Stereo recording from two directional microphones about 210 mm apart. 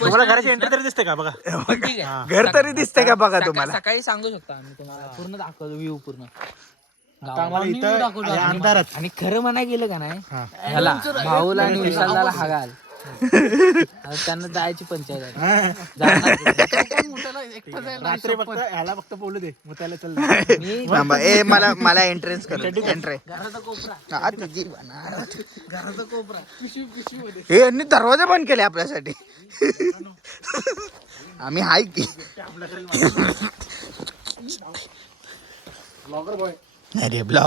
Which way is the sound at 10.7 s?
5° right (ahead or behind).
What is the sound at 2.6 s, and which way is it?
Speech, 10° right (ahead or behind).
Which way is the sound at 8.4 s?
20° right (ahead or behind).